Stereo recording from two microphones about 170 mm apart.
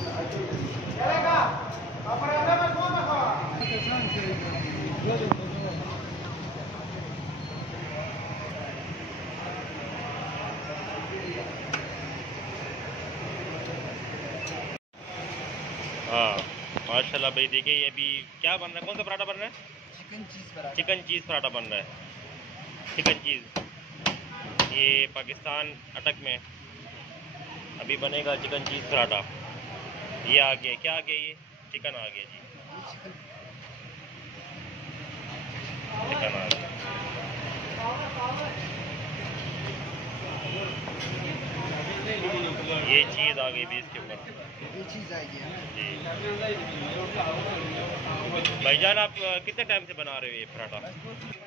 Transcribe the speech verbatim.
हाँ माशाल्लाह भाई, देखिए ये अभी क्या बन रहा है, कौन सा पराठा बन रहा है? चिकन चीज़ पराठा। चिकन चीज़ पराठा बन रहा है, चिकन चीज़। ये पाकिस्तान अटक में अभी बनेगा चिकन चीज़ पराठा। ये आ गया, क्या आ गया? ये चिकन आ गया जी, चिकन आ गया। ये चीज़ आ गई भी इसके ऊपर, ये चीज़ आ गई जी। भाईजान आप कितने टाइम से बना रहे हो ये पराठा?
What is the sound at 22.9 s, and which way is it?
A man's voice, 10° left (ahead or behind).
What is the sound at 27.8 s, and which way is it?
A man's voice, 15° left (ahead or behind).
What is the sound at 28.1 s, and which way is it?
Speech, 30° left (ahead or behind).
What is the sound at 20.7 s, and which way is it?
A man's voice, 10° left (ahead or behind).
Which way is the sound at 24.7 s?
10° left (ahead or behind).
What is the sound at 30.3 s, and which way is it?
A man's voice, 10° left (ahead or behind).